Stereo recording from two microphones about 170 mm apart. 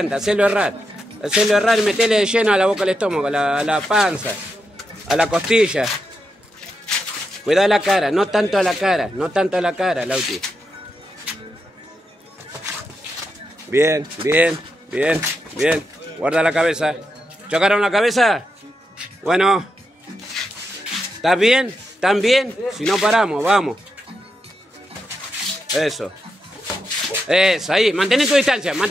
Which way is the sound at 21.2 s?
5° right (ahead or behind).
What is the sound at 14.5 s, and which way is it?
A man's voice, 5° right (ahead or behind).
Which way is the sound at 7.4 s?
Centre (ahead or behind).